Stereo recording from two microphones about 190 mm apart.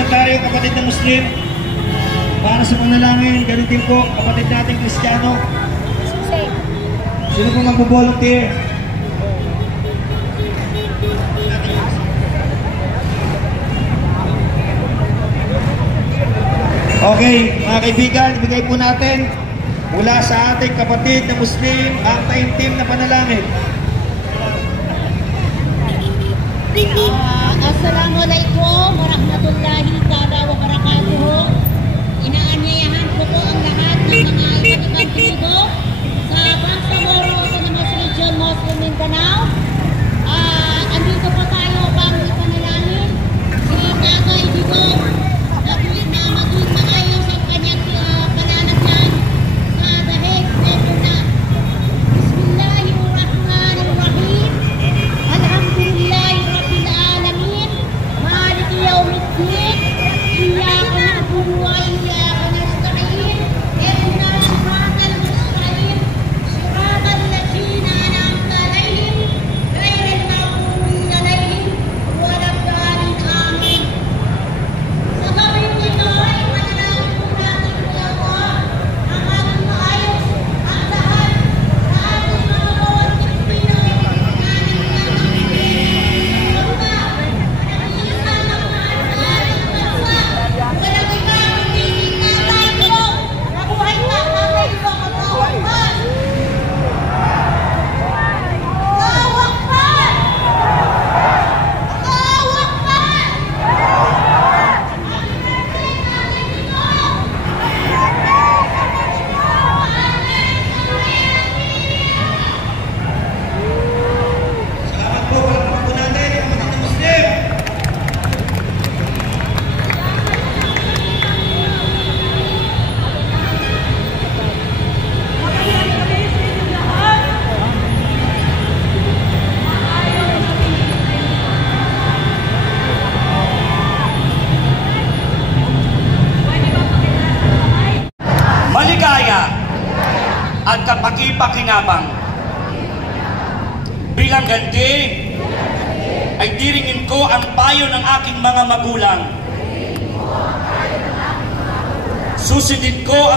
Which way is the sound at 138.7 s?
15° right (ahead or behind).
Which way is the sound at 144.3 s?
25° right (ahead or behind).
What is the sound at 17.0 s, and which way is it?
A man's voice, 10° left (ahead or behind).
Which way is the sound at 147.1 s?
35° right (ahead or behind).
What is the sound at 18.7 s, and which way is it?
A man's voice, 25° right (ahead or behind).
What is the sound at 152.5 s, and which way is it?
A man's voice, 60° right (ahead or behind).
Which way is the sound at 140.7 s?
15° right (ahead or behind).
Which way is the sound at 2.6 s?
50° left (ahead or behind).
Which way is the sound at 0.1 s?
40° left (ahead or behind).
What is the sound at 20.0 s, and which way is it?
A man's voice, 45° right (ahead or behind).